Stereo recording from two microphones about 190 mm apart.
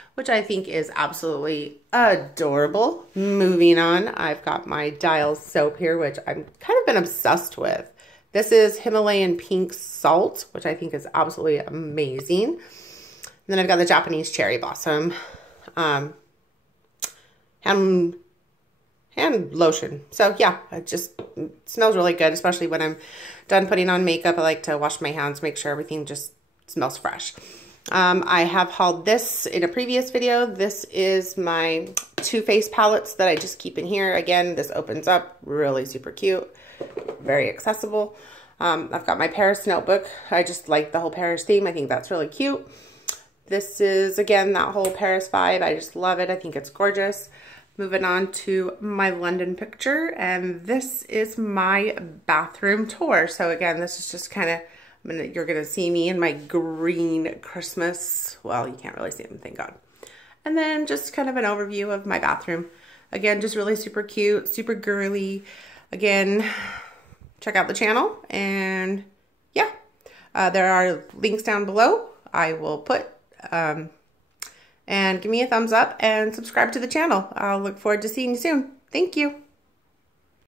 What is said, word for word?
which I think is absolutely adorable. Moving on, I've got my Dial soap here, which I've kind of been obsessed with. This is Himalayan Pink Salt, which I think is absolutely amazing. And then I've got the Japanese Cherry Blossom um, hand, hand lotion. So yeah, it just it smells really good, especially when I'm done putting on makeup. I like to wash my hands, make sure everything just smells fresh. Um, I have hauled this in a previous video. This is my Too Faced palettes that I just keep in here. Again, this opens up, really super cute, very accessible. Um, I've got my Paris notebook. I just like the whole Paris theme. I think that's really cute. This is, again, that whole Paris vibe. I just love it. I think it's gorgeous. Moving on to my London picture, and this is my bathroom tour. So again, this is just kind of, I'm gonna, you're gonna see me in my green Christmas. Well, you can't really see them, thank God. And then just kind of an overview of my bathroom. Again, just really super cute, super girly. Again, check out the channel, and yeah, uh, there are links down below. I will put, um, and give me a thumbs up and subscribe to the channel. I'll look forward to seeing you soon. Thank you.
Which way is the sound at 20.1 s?
5° left (ahead or behind).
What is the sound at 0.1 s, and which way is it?
A woman's voice, 5° left (ahead or behind).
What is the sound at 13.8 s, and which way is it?
A woman's voice, 10° left (ahead or behind).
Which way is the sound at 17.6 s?
10° left (ahead or behind).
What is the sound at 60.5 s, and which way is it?
Speech, 5° left (ahead or behind).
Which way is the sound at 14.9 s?
5° left (ahead or behind).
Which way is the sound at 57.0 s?
25° left (ahead or behind).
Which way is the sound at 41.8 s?
10° left (ahead or behind).